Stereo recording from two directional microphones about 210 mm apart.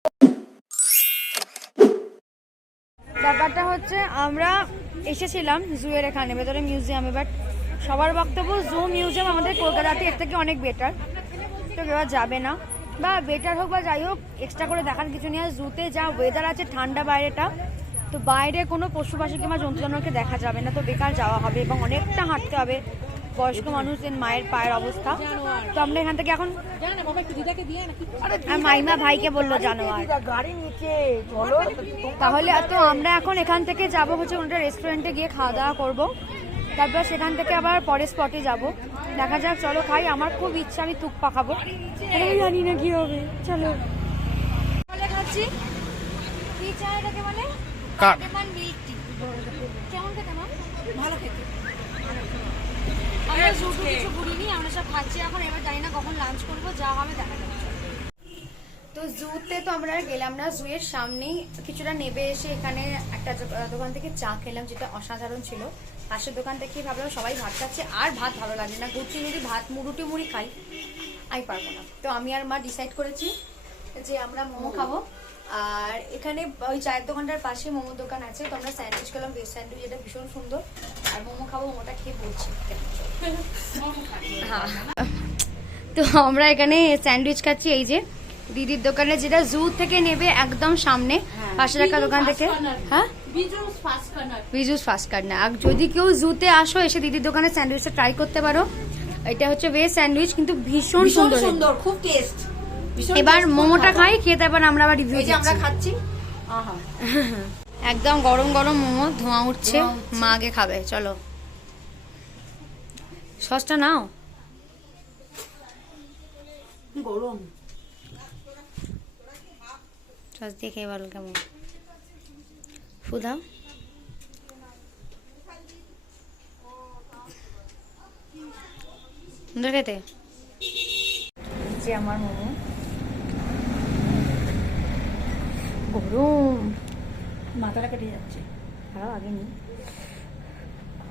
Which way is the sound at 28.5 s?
10° right (ahead or behind).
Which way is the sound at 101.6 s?
25° right (ahead or behind).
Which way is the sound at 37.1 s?
10° right (ahead or behind).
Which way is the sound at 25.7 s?
10° right (ahead or behind).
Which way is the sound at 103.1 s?
5° left (ahead or behind).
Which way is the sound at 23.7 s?
5° right (ahead or behind).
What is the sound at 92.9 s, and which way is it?
A woman's voice, 20° left (ahead or behind).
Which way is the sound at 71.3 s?
5° right (ahead or behind).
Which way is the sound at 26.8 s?
25° left (ahead or behind).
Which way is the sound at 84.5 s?
Centre (ahead or behind).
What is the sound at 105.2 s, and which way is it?
A woman's voice, centre (ahead or behind).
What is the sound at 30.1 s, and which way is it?
A woman's voice, 15° left (ahead or behind).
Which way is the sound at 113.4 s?
10° right (ahead or behind).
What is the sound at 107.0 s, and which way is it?
A woman's voice, 10° left (ahead or behind).